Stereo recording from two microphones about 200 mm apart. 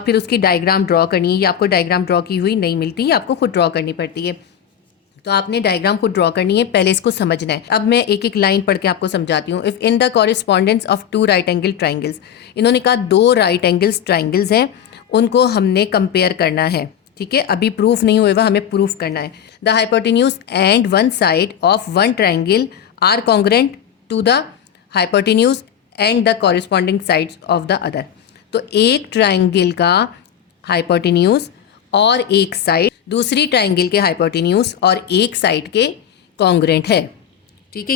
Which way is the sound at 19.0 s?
50° left (ahead or behind).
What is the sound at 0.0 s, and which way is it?
A woman's voice, 55° left (ahead or behind).